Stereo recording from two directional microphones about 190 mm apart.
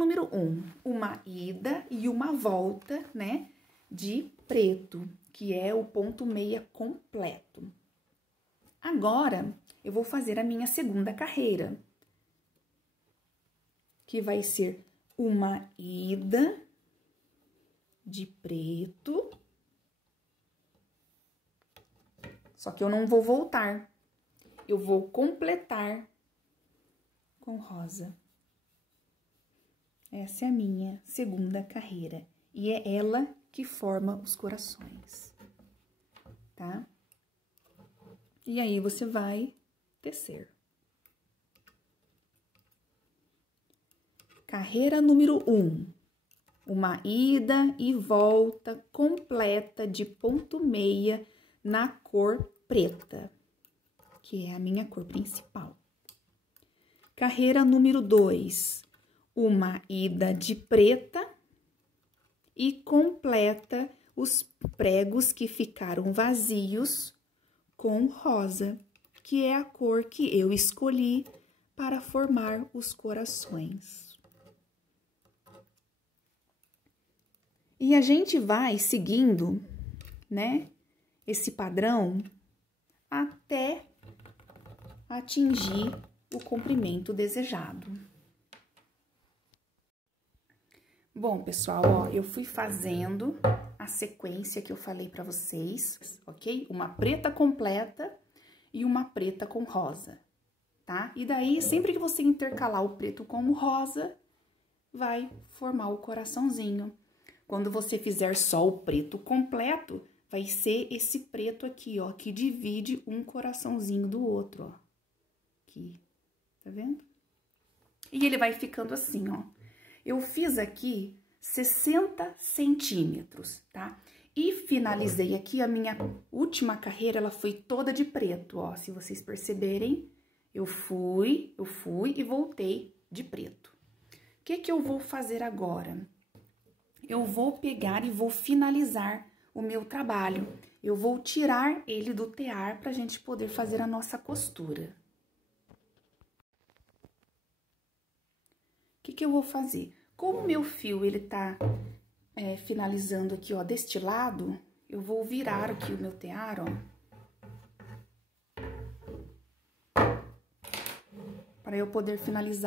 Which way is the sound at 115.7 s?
40° left (ahead or behind).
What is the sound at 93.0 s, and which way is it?
A woman's voice, centre (ahead or behind).